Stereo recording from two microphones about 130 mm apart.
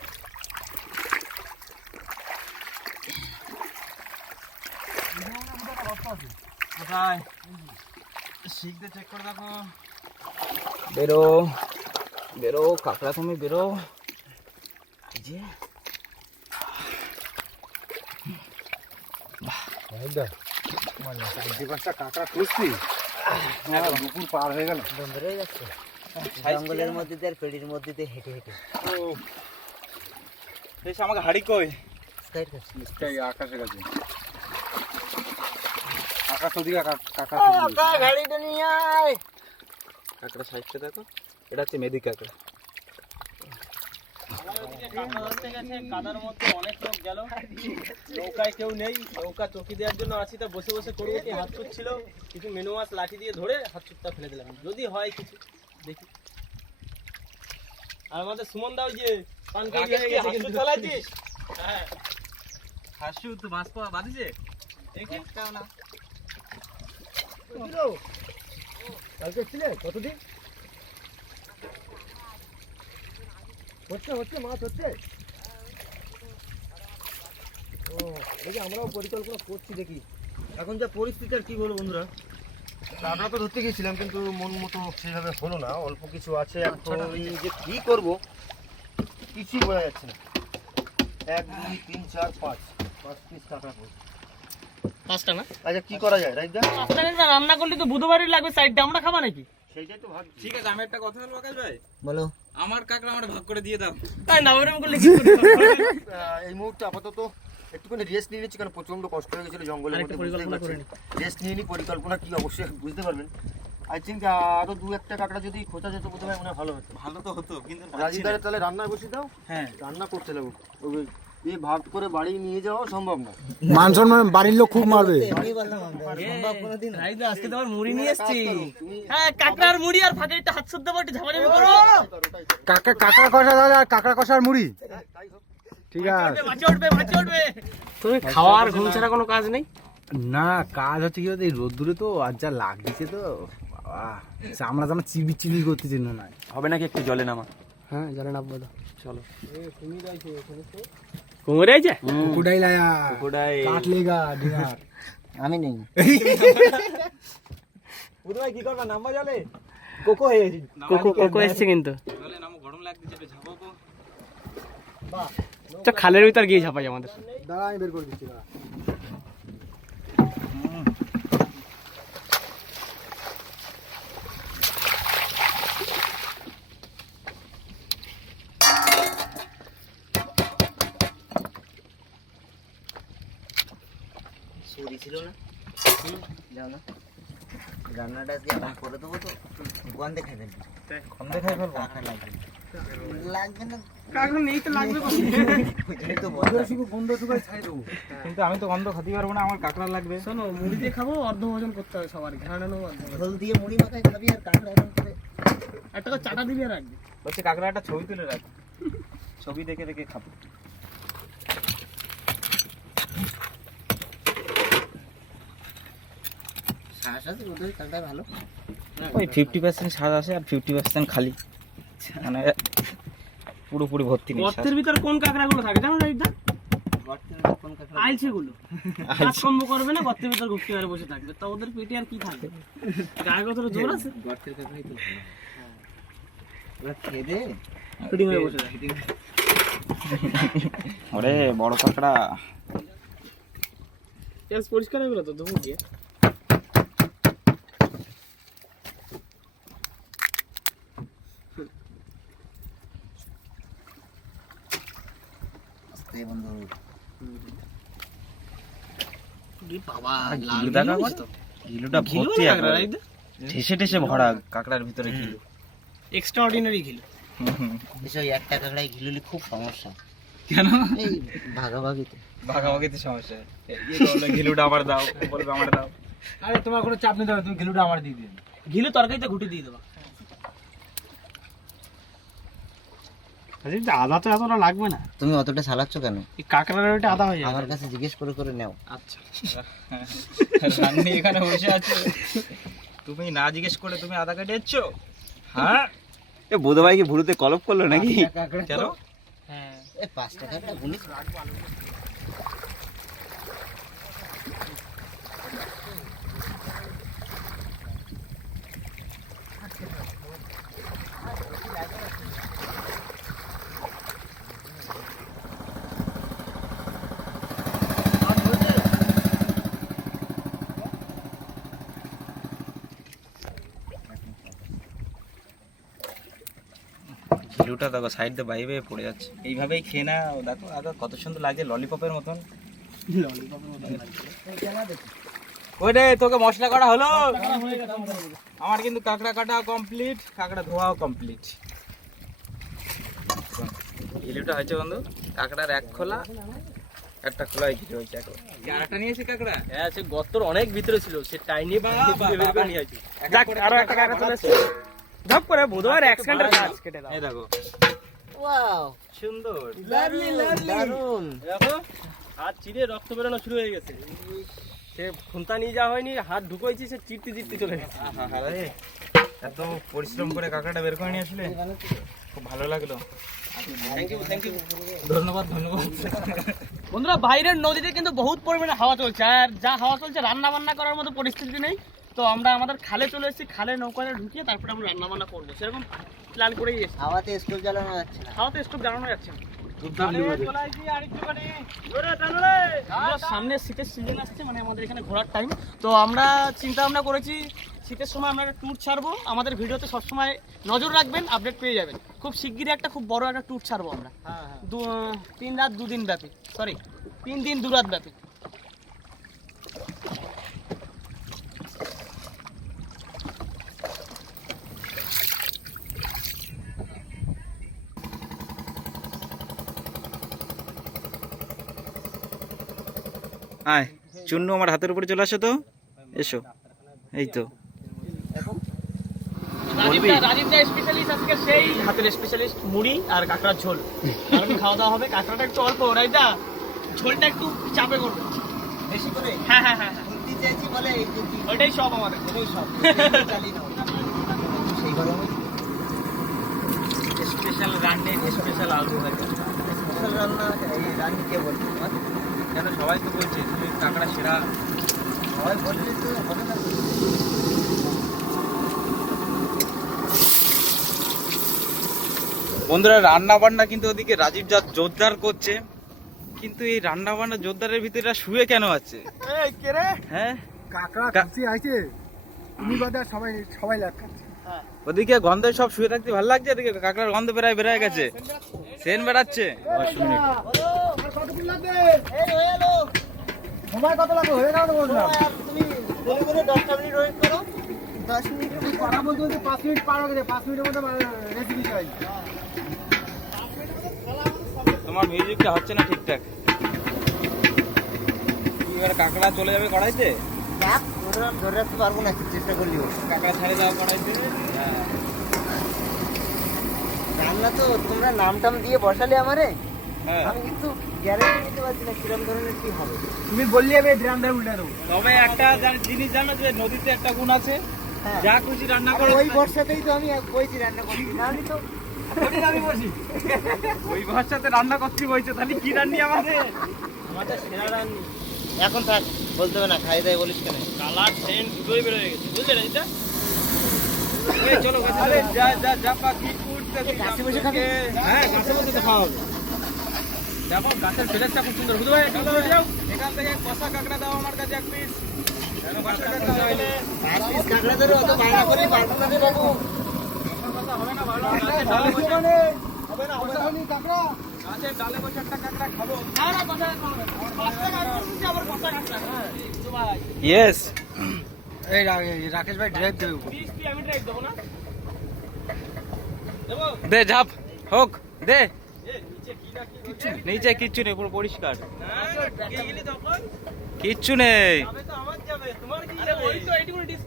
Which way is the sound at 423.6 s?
5° left (ahead or behind).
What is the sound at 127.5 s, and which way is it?
A man's voice, 35° right (ahead or behind).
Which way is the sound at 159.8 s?
15° left (ahead or behind).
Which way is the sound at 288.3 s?
40° left (ahead or behind).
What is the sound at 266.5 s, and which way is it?
Speech, 60° left (ahead or behind).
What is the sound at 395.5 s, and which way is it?
Speech, 5° right (ahead or behind).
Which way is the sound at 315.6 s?
20° right (ahead or behind).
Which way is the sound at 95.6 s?
5° left (ahead or behind).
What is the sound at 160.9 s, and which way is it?
Speech, 20° left (ahead or behind).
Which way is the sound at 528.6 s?
50° left (ahead or behind).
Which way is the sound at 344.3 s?
Centre (ahead or behind).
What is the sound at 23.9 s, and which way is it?
Speech, 20° left (ahead or behind).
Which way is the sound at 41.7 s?
50° left (ahead or behind).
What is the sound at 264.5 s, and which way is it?
A man's voice, 30° left (ahead or behind).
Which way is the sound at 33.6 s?
25° left (ahead or behind).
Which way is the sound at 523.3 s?
Centre (ahead or behind).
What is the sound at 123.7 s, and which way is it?
A man's voice, 30° right (ahead or behind).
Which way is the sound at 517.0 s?
40° right (ahead or behind).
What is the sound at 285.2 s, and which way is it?
Speech, 55° left (ahead or behind).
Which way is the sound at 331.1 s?
40° left (ahead or behind).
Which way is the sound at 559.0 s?
15° left (ahead or behind).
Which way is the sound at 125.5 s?
50° left (ahead or behind).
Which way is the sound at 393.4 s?
10° right (ahead or behind).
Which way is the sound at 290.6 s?
65° right (ahead or behind).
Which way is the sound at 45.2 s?
25° right (ahead or behind).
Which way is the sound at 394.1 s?
80° right.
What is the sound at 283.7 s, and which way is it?
Speech, 15° left (ahead or behind).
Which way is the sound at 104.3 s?
90° left.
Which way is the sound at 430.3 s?
40° right (ahead or behind).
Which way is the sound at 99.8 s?
40° right (ahead or behind).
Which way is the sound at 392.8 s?
5° left (ahead or behind).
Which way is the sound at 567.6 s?
15° right (ahead or behind).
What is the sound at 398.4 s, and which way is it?
Speech, 60° right (ahead or behind).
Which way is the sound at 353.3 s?
20° left (ahead or behind).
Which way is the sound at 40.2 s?
45° left (ahead or behind).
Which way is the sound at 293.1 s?
10° left (ahead or behind).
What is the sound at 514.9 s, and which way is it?
Speech, 90° right.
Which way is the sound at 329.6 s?
90° left.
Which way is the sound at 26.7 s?
25° left (ahead or behind).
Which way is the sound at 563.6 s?
60° right (ahead or behind).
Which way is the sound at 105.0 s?
20° right (ahead or behind).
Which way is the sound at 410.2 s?
50° right (ahead or behind).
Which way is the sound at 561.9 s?
85° left.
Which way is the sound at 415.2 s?
90° right.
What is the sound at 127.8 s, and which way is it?
Speech, 20° right (ahead or behind).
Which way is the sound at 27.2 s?
45° left (ahead or behind).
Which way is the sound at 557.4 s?
Centre (ahead or behind).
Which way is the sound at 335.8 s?
20° left (ahead or behind).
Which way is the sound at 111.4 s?
25° right (ahead or behind).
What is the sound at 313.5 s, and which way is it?
Boat, 5° right (ahead or behind).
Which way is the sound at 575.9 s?
65° right (ahead or behind).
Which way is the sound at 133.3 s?
30° right (ahead or behind).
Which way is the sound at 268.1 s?
45° left (ahead or behind).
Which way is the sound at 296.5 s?
20° right (ahead or behind).